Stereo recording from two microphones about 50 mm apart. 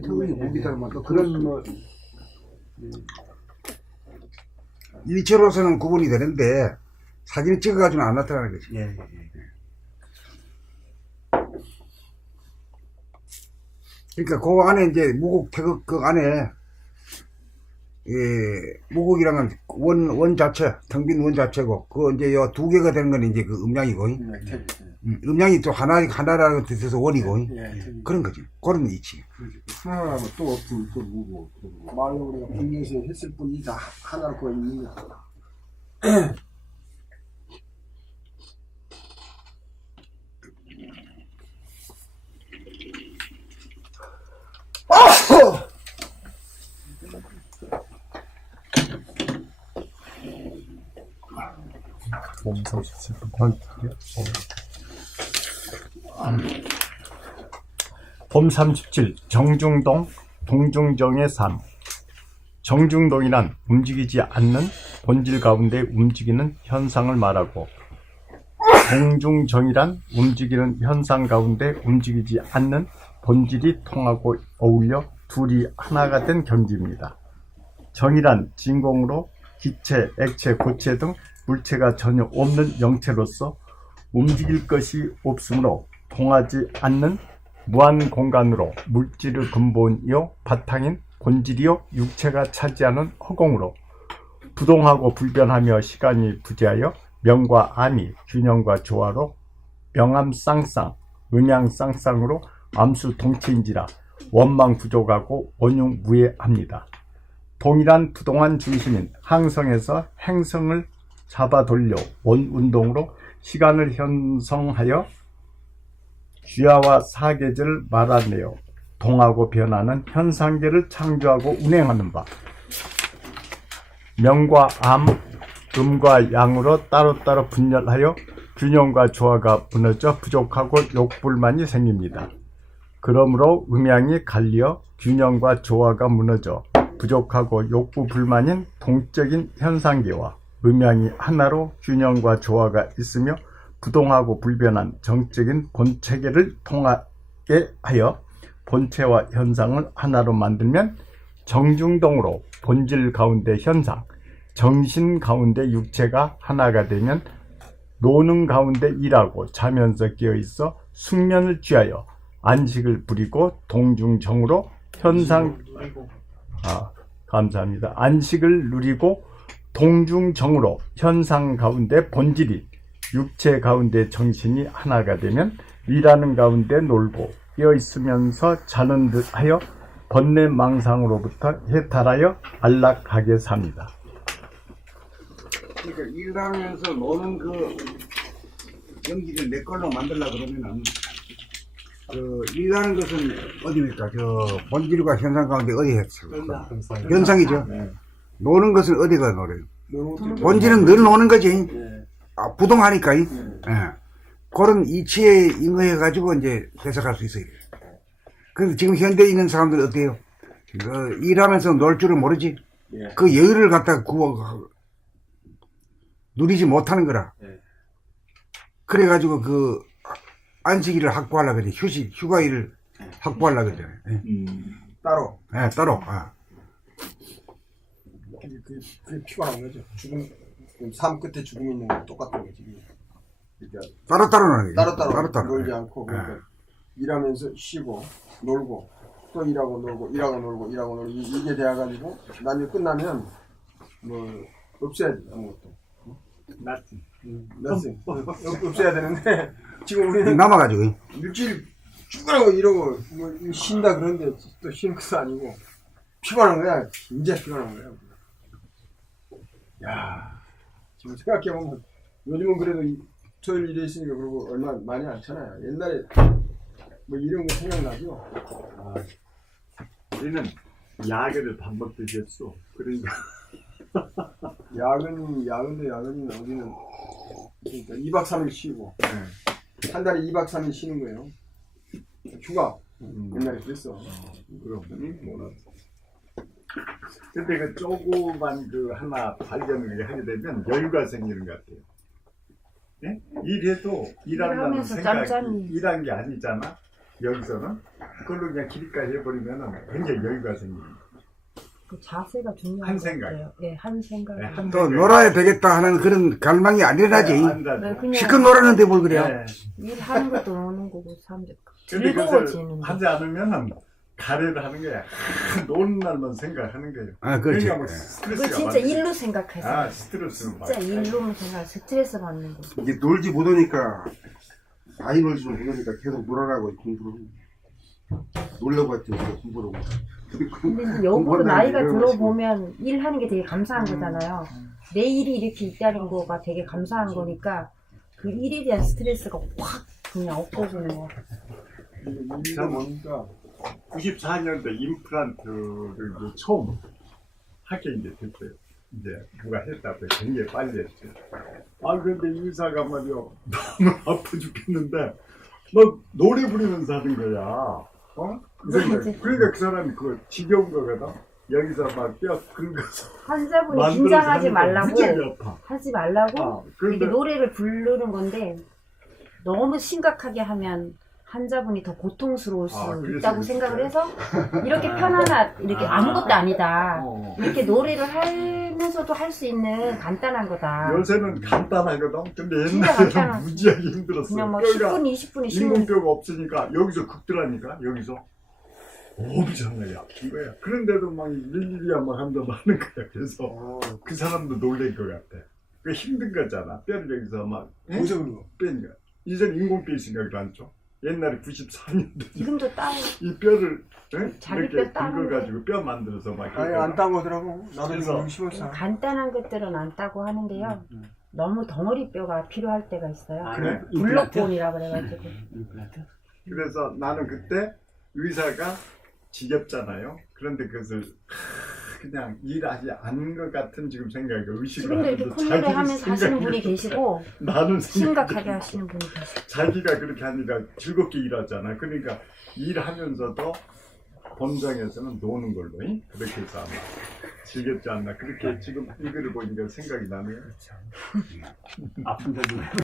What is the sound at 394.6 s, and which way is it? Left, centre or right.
A man's voice, centre.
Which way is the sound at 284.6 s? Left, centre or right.
Centre.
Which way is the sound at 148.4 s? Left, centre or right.
Right.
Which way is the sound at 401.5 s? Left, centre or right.
Left.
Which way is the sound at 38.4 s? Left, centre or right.
Centre.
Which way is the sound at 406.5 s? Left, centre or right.
Centre.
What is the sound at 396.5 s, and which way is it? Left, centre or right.
Speech, centre.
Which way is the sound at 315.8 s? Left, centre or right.
Centre.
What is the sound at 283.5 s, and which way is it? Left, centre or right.
Speech, centre.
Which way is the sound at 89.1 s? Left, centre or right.
Right.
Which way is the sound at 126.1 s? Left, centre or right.
Right.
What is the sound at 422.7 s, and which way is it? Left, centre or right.
A man's voice, left.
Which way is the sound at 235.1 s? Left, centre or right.
Right.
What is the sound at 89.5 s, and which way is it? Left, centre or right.
Speech, right.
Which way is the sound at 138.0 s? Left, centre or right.
Centre.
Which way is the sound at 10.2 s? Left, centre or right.
Centre.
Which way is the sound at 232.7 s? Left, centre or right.
Centre.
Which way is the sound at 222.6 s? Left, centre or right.
Centre.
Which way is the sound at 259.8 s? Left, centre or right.
Centre.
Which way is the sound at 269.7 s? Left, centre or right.
Centre.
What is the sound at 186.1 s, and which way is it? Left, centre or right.
Speech, centre.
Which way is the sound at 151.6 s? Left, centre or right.
Right.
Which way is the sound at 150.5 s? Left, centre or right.
Right.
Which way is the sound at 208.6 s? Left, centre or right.
Right.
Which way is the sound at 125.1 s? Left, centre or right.
Centre.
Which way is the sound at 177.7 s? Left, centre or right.
Right.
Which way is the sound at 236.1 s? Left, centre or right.
Centre.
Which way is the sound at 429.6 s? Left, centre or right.
Centre.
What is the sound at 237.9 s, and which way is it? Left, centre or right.
Speech, left.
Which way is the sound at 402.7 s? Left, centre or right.
Right.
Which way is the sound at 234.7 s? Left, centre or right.
Centre.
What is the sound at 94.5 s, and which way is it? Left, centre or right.
Speech, right.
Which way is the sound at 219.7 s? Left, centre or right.
Centre.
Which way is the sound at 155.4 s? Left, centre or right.
Right.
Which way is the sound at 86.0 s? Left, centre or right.
Right.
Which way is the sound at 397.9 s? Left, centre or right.
Centre.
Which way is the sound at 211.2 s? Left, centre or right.
Right.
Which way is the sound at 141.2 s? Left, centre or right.
Right.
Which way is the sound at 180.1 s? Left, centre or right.
Right.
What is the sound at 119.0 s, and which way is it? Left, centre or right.
Speech, right.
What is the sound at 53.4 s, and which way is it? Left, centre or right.
Speech, centre.